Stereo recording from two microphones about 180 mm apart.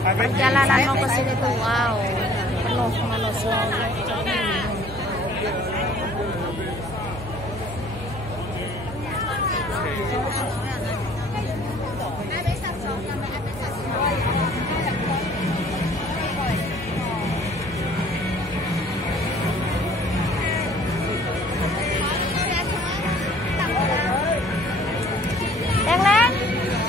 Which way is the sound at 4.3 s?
Centre (ahead or behind).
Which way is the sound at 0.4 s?
Centre (ahead or behind).